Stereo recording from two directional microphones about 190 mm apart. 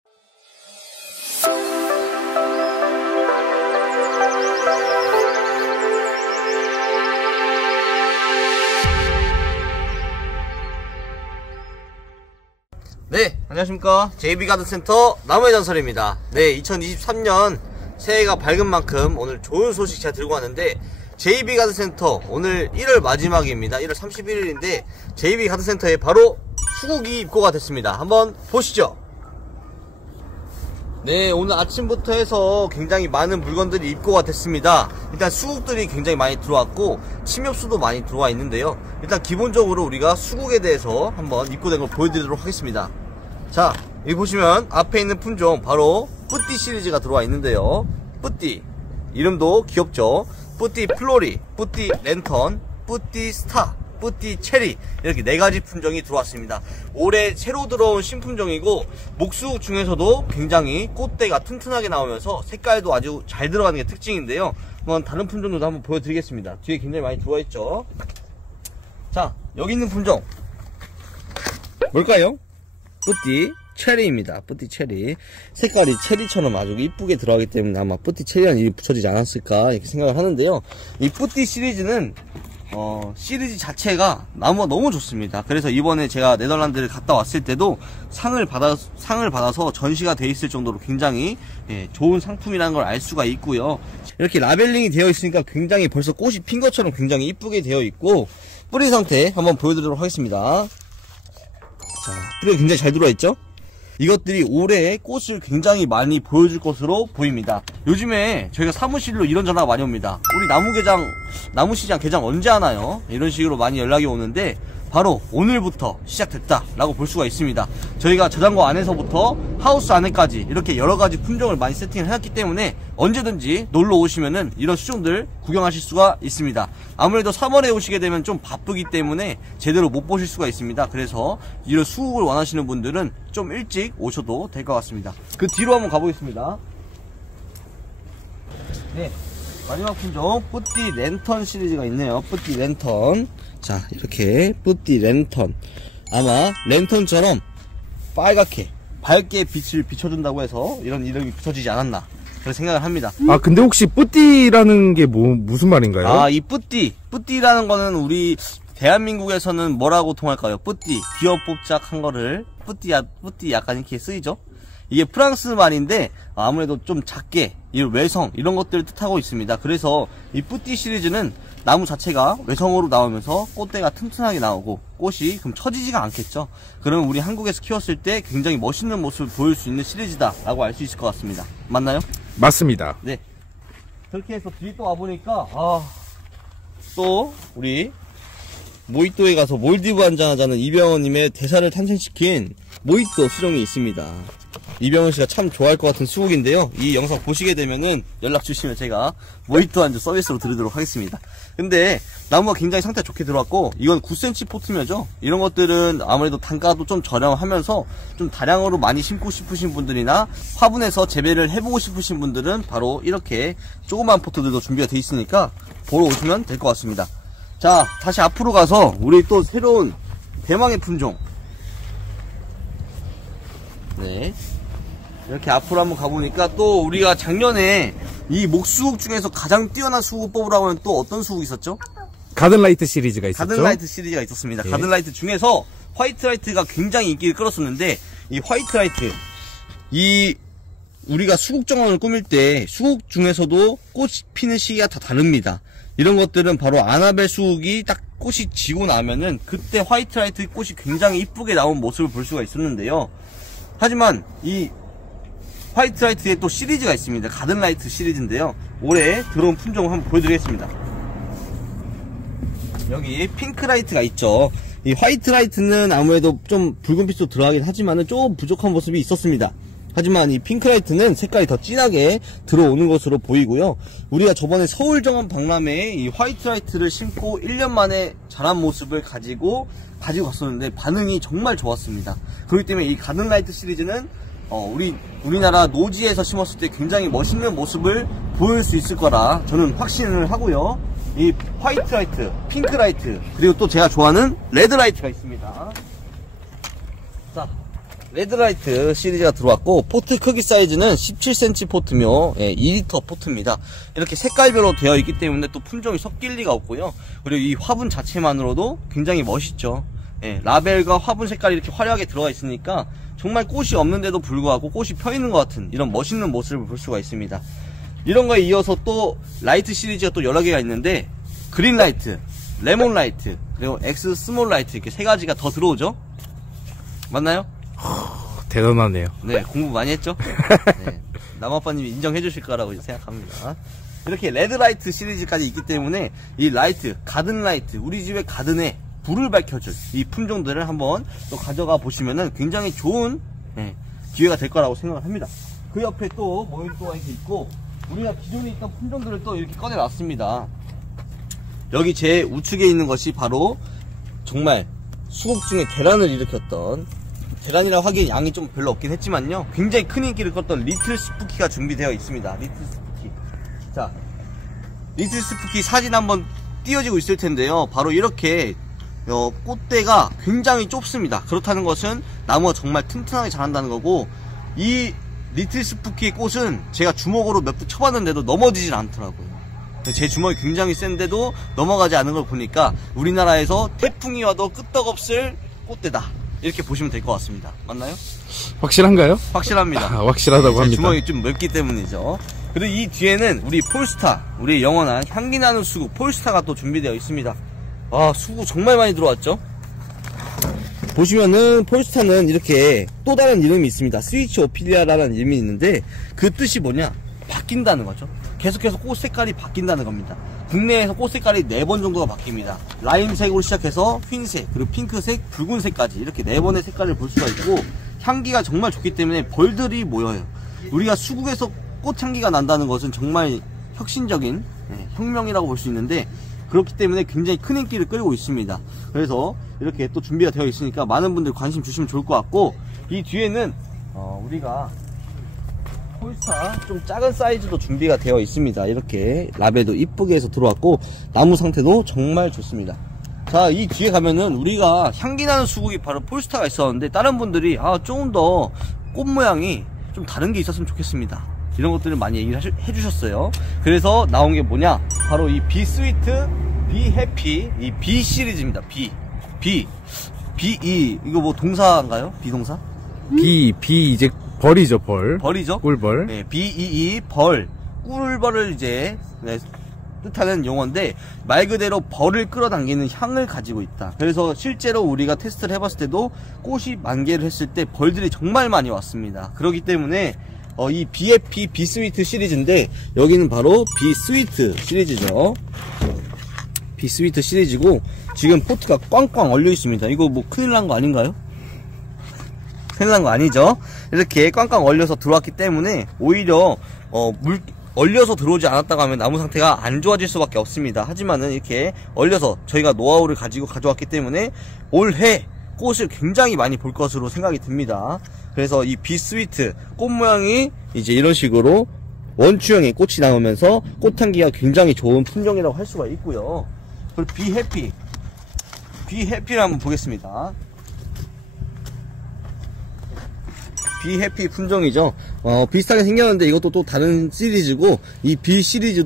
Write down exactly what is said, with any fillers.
네, 안녕하십니까. 제이비가든센터 나무의 전설입니다. 네, 이천이십삼 년 새해가 밝은 만큼 오늘 좋은 소식 제가 들고 왔는데, 제이비가든센터 오늘 일월 마지막입니다. 일월 삼십일일인데 제이비가든센터에 바로 수국이 입고가 됐습니다. 한번 보시죠. 네, 오늘 아침부터 해서 굉장히 많은 물건들이 입고가 됐습니다. 일단 수국들이 굉장히 많이 들어왔고 침엽수도 많이 들어와 있는데요. 일단 기본적으로 우리가 수국에 대해서 한번 입고된 걸 보여드리도록 하겠습니다. 자, 여기 보시면 앞에 있는 품종 바로 뿌띠 시리즈가 들어와 있는데요. 뿌띠, 이름도 귀엽죠. 뿌띠 플로리, 뿌띠 랜턴, 뿌띠 스타, 뿌띠 체리, 이렇게 네 가지 품종이 들어왔습니다. 올해 새로 들어온 신품종이고 목수국 중에서도 굉장히 꽃대가 튼튼하게 나오면서 색깔도 아주 잘 들어가는 게 특징인데요. 한번 다른 품종도 한번 보여드리겠습니다. 뒤에 굉장히 많이 들어와 있죠. 자, 여기 있는 품종 뭘까요? 뿌띠 체리입니다. 뿌띠 체리. 색깔이 체리처럼 아주 이쁘게 들어가기 때문에 아마 뿌띠 체리라는 이름이 붙여지지 않았을까 이렇게 생각을 하는데요. 이 뿌띠 시리즈는 어, 시리즈 자체가 나무가 너무 좋습니다. 그래서 이번에 제가 네덜란드를 갔다 왔을 때도 상을 받아, 상을 받아서 전시가 돼 있을 정도로 굉장히 예, 좋은 상품이라는 걸 알 수가 있고요. 이렇게 라벨링이 되어 있으니까 굉장히 벌써 꽃이 핀 것처럼 굉장히 이쁘게 되어 있고, 뿌리 상태 한번 보여드리도록 하겠습니다. 자, 뿌리가 굉장히 잘 들어와 있죠? 이것들이 올해 꽃을 굉장히 많이 보여줄 것으로 보입니다. 요즘에 저희가 사무실로 이런 전화가 많이 옵니다. 우리 나무 개장, 나무시장 개장 언제 하나요? 이런 식으로 많이 연락이 오는데 바로 오늘부터 시작됐다 라고 볼 수가 있습니다. 저희가 저장고 안에서부터 하우스 안에까지 이렇게 여러가지 품종을 많이 세팅을 해놨기 때문에 언제든지 놀러 오시면은 이런 수종들 구경하실 수가 있습니다. 아무래도 삼월에 오시게 되면 좀 바쁘기 때문에 제대로 못 보실 수가 있습니다. 그래서 이런 수국을 원하시는 분들은 좀 일찍 오셔도 될 것 같습니다. 그 뒤로 한번 가보겠습니다. 네, 마지막 품종 뿌띠 랜턴 시리즈가 있네요. 뿌띠 랜턴. 자, 이렇게 뿌띠 랜턴, 아마 랜턴처럼 빨갛게 밝게 빛을 비춰준다고 해서 이런 이름이 붙여지지 않았나 그런 생각을 합니다. 아, 근데 혹시 뿌띠라는 게 뭐 무슨 말인가요? 아, 이 뿌띠 뿌띠라는 거는 우리 대한민국에서는 뭐라고 통할까요? 뿌띠, 귀엽복잡한 거를 뿌띠야, 뿌띠 약간 이렇게 쓰이죠. 이게 프랑스 말인데 아무래도 좀 작게 이 외성 이런 것들을 뜻하고 있습니다. 그래서 이 뿌띠 시리즈는 나무 자체가 외성으로 나오면서 꽃대가 튼튼하게 나오고 꽃이 그럼 처지지가 않겠죠. 그러면 우리 한국에서 키웠을 때 굉장히 멋있는 모습을 보일 수 있는 시리즈다 라고 알 수 있을 것 같습니다. 맞나요? 맞습니다. 네, 그렇게 해서 뒤에 또 와보니까 아, 또 우리 모히또에 가서 몰디브 한잔 하자는 이병헌님의 대사를 탄생시킨 모히또 수종이 있습니다. 이병헌씨가 참 좋아할 것 같은 수국인데요. 이 영상 보시게 되면은 연락 주시면 제가 모히또 안주 서비스로 드리도록 하겠습니다. 근데 나무가 굉장히 상태가 좋게 들어왔고, 이건 구 센티미터 포트며죠. 이런 것들은 아무래도 단가도 좀 저렴하면서 좀 다량으로 많이 심고 싶으신 분들이나 화분에서 재배를 해보고 싶으신 분들은 바로 이렇게 조그만 포트들도 준비가 되어 있으니까 보러 오시면 될 것 같습니다. 자, 다시 앞으로 가서 우리 또 새로운 대망의 품종, 네, 이렇게 앞으로 한번 가보니까 또 우리가 작년에 이 목수국 중에서 가장 뛰어난 수국을 뽑으라고 하면 또 어떤 수국이 있었죠? 가든라이트 시리즈가 있었죠. 가든라이트 시리즈가 있었습니다. 네. 가든라이트 중에서 화이트라이트가 굉장히 인기를 끌었었는데, 이 화이트라이트, 이 우리가 수국 정원을 꾸밀 때 수국 중에서도 꽃이 피는 시기가 다 다릅니다. 이런 것들은 바로 아나벨 수국이 딱 꽃이 지고 나면은 그때 화이트라이트 꽃이 굉장히 이쁘게 나온 모습을 볼 수가 있었는데요. 하지만 이 화이트라이트에 또 시리즈가 있습니다. 가든라이트 시리즈인데요. 올해 들어온 품종을 한번 보여드리겠습니다. 여기 핑크라이트가 있죠. 이 화이트라이트는 아무래도 좀 붉은빛도 들어가긴 하지만은 좀 부족한 모습이 있었습니다. 하지만 이 핑크라이트는 색깔이 더 진하게 들어오는 것으로 보이고요. 우리가 저번에 서울정원 박람회에 이 화이트라이트를 심고 일 년 만에 자란 모습을 가지고 가지고 갔었는데 반응이 정말 좋았습니다. 그렇기 때문에 이 가든라이트 시리즈는 어, 우리 우리나라 노지에서 심었을 때 굉장히 멋있는 모습을 보일 수 있을 거라 저는 확신을 하고요. 이 화이트 라이트, 핑크 라이트, 그리고 또 제가 좋아하는 레드 라이트가 있습니다. 자, 레드 라이트 시리즈가 들어왔고, 포트 크기 사이즈는 십칠 센티미터 포트며 예, 이 리터 포트입니다. 이렇게 색깔별로 되어 있기 때문에 또 품종이 섞일 리가 없고요. 그리고 이 화분 자체만으로도 굉장히 멋있죠. 예, 라벨과 화분 색깔이 이렇게 화려하게 들어가 있으니까 정말 꽃이 없는데도 불구하고 꽃이 펴 있는 것 같은 이런 멋있는 모습을 볼 수가 있습니다. 이런 거에 이어서 또 라이트 시리즈가 또 여러 개가 있는데, 그린 라이트, 레몬 라이트, 그리고 엑스 스몰 라이트, 이렇게 세 가지가 더 들어오죠. 맞나요? 대단하네요. 네, 공부 많이 했죠? 네, 남아빠님이 인정해 주실 거라고 생각합니다. 이렇게 레드 라이트 시리즈까지 있기 때문에 이 라이트, 가든 라이트, 우리 집의 가든에 불을 밝혀줄 이 품종들을 한번 또 가져가 보시면은 굉장히 좋은 네, 기회가 될 거라고 생각을 합니다. 그 옆에 또 모일도가 이렇게 있고, 우리가 기존에 있던 품종들을 또 이렇게 꺼내 놨습니다. 여기 제 우측에 있는 것이 바로 정말 수국 중에 대란을 일으켰던, 대란이라 하기엔 양이 좀 별로 없긴 했지만요, 굉장히 큰 인기를 껐던 리틀 스푸키가 준비되어 있습니다. 리틀 스푸키. 자, 리틀 스푸키 사진 한번 띄워지고 있을 텐데요. 바로 이렇게 어, 꽃대가 굉장히 좁습니다. 그렇다는 것은 나무가 정말 튼튼하게 자란다는 거고, 이 리틀 스푸키의 꽃은 제가 주먹으로 몇 대 쳐봤는데도 넘어지질 않더라고요. 제 주먹이 굉장히 센데도 넘어가지 않은 걸 보니까 우리나라에서 태풍이 와도 끄떡없을 꽃대다, 이렇게 보시면 될 것 같습니다. 맞나요? 확실한가요? 확실합니다. 아, 확실하다고 제 합니다. 주먹이 좀 넓기 때문이죠. 그리고 이 뒤에는 우리 폴스타, 우리 영원한 향기 나는 수국 폴스타가 또 준비되어 있습니다. 아, 수국 정말 많이 들어왔죠? 보시면은 폴스타는 이렇게 또 다른 이름이 있습니다. 스위치 오피리아라는 이름이 있는데, 그 뜻이 뭐냐? 바뀐다는 거죠. 계속해서 꽃 색깔이 바뀐다는 겁니다. 국내에서 꽃 색깔이 네 번 정도가 바뀝니다. 라임색으로 시작해서 흰색, 그리고 핑크색, 붉은색까지 이렇게 네 번의 색깔을 볼 수가 있고, 향기가 정말 좋기 때문에 벌들이 모여요. 우리가 수국에서 꽃향기가 난다는 것은 정말 혁신적인 네, 혁명이라고 볼 수 있는데, 그렇기 때문에 굉장히 큰 인기를 끌고 있습니다. 그래서 이렇게 또 준비가 되어 있으니까 많은 분들 관심 주시면 좋을 것 같고, 이 뒤에는 어, 우리가 폴스타 좀 작은 사이즈도 준비가 되어 있습니다. 이렇게 라벨도 이쁘게 해서 들어왔고, 나무 상태도 정말 좋습니다. 자, 이 뒤에 가면은 우리가 향기나는 수국이 바로 폴스타가 있었는데, 다른 분들이 아 조금 더 꽃 모양이 좀 다른 게 있었으면 좋겠습니다, 이런 것들을 많이 얘기를 해주셨어요. 그래서 나온 게 뭐냐, 바로 이 비 스위트, 비 해피, 이 비 시리즈입니다. 비, 비, 비, 이, 이거 뭐 동사인가요? 비동사? 비, 비, 이제 벌이죠, 벌. 벌이죠? 꿀벌. 네, 비, 이, 이, 벌. 꿀벌을 이제, 네, 뜻하는 용어인데, 말 그대로 벌을 끌어당기는 향을 가지고 있다. 그래서 실제로 우리가 테스트를 해봤을 때도 꽃이 만개를 했을 때 벌들이 정말 많이 왔습니다. 그렇기 때문에 어, 이 비에피 비스위트 시리즈인데, 여기는 바로 비스위트 시리즈죠. 비스위트 시리즈고, 지금 포트가 꽝꽝 얼려 있습니다. 이거 뭐 큰일 난 거 아닌가요? 큰일 난 거 아니죠? 이렇게 꽝꽝 얼려서 들어왔기 때문에 오히려 어, 물 얼려서 들어오지 않았다고 하면 나무 상태가 안 좋아질 수밖에 없습니다. 하지만은 이렇게 얼려서 저희가 노하우를 가지고 가져왔기 때문에 올해 꽃을 굉장히 많이 볼 것으로 생각이 듭니다. 그래서 이 비스위트 꽃 모양이 이제 이런 식으로 원추형의 꽃이 나오면서 꽃향기가 굉장히 좋은 품종이라고 할 수가 있고요. 그리고 비해피, 비해피를 한번 보겠습니다. 비해피 품종이죠. 어, 비슷하게 생겼는데 이것도 또 다른 시리즈고, 이 비 시리즈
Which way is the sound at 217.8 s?
5° left (ahead or behind).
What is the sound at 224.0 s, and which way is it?
Speech, 30° right (ahead or behind).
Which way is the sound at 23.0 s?
Centre (ahead or behind).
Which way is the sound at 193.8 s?
30° left (ahead or behind).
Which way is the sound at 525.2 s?
55° right (ahead or behind).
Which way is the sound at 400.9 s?
45° left (ahead or behind).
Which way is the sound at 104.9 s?
20° left (ahead or behind).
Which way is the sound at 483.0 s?
30° left (ahead or behind).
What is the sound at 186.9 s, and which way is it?
Speech, 5° left (ahead or behind).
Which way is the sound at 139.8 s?
10° left (ahead or behind).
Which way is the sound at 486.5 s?
50° left (ahead or behind).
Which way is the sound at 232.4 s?
Centre (ahead or behind).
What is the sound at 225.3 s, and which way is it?
Speech, 15° right (ahead or behind).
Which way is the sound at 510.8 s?
30° left (ahead or behind).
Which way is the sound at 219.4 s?
25° right (ahead or behind).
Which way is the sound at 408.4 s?
20° left (ahead or behind).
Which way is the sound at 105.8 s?
30° left (ahead or behind).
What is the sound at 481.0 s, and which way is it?
Speech, 25° left (ahead or behind).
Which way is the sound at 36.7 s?
30° right (ahead or behind).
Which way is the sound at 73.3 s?
60° left (ahead or behind).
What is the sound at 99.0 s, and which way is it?
Speech, 40° left (ahead or behind).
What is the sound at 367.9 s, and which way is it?
Speech, centre (ahead or behind).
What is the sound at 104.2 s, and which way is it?
Speech, 70° left (ahead or behind).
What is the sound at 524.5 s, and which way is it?
Speech, 40° right (ahead or behind).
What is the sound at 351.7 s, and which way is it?
Speech, centre (ahead or behind).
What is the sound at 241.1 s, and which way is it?
Speech, 55° left (ahead or behind).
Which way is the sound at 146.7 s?
50° left (ahead or behind).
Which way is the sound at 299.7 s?
35° right (ahead or behind).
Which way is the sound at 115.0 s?
5° left (ahead or behind).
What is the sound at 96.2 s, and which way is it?
Speech, 90° left.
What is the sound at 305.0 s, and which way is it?
Speech, 5° right (ahead or behind).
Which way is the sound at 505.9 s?
5° left (ahead or behind).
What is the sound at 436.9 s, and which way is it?
Speech, centre (ahead or behind).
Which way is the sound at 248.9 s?
30° left (ahead or behind).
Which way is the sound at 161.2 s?
5° left (ahead or behind).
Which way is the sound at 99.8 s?
20° left (ahead or behind).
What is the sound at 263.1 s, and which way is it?
Speech, 5° left (ahead or behind).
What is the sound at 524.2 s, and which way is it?
Speech, 20° right (ahead or behind).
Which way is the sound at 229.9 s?
15° right (ahead or behind).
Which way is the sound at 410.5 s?
25° left (ahead or behind).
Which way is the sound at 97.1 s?
30° left (ahead or behind).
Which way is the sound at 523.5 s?
Centre (ahead or behind).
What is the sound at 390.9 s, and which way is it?
Speech, centre (ahead or behind).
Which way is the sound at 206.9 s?
15° left (ahead or behind).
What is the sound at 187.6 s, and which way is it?
Speech, 20° left (ahead or behind).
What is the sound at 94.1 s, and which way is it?
Speech, 55° left (ahead or behind).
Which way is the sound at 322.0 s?
10° left (ahead or behind).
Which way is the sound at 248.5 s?
60° left (ahead or behind).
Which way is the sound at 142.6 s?
25° left (ahead or behind).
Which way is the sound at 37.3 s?
5° right (ahead or behind).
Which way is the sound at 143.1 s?
50° left (ahead or behind).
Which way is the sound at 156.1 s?
Centre (ahead or behind).